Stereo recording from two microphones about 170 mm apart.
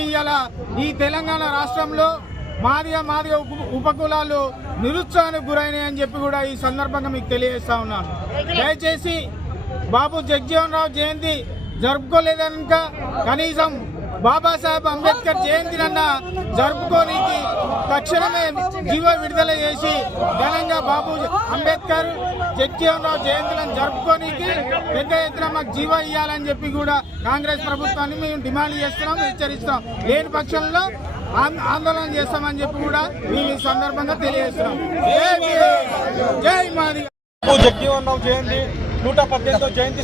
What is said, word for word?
ఇవాళ ఈ తెలంగాణ రాష్ట్రంలో మాదిగ మాదిగ ఉపకులాలు నిరుత్సాహానికి గురైనాయని చెప్పి కూడా ఈ సందర్భంగా మీకు తెలియజేస్తా ఉన్నాను. దయచేసి బాబు జగజ్జీవన్ రావు జయంతి జరుపుకోలేదనుక కనీసం బాబాసాహెబ్ అంబేద్కర్ జయంతినన్నా జరుపుకోనికి తక్షణమే జీవో విడుదల చేసి ఘనంగా బాబు అంబేద్కర్ జగజ్జీవన్ రావు జయంతులను జరుపుకోనికి పెద్ద ఎత్తున మాకు జీవో ఇవ్వాలని చెప్పి కూడా కాంగ్రెస్ ప్రభుత్వాన్ని మేము డిమాండ్ చేస్తున్నాం, హెచ్చరిస్తున్నాం. లేని పక్షంలో ఆందోళన చేస్తామని చెప్పి కూడా మేము ఈ సందర్భంగా తెలియజేస్తున్నాం. జై మాదిగ. జగజ్జీవన్ రావు జయంతి నూట పద్దెనిమిదో జయంతి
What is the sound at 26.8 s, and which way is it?
Speech, centre (ahead or behind).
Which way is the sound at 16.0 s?
Centre (ahead or behind).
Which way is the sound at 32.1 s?
25° right (ahead or behind).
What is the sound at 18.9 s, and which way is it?
A man's voice, 25° right (ahead or behind).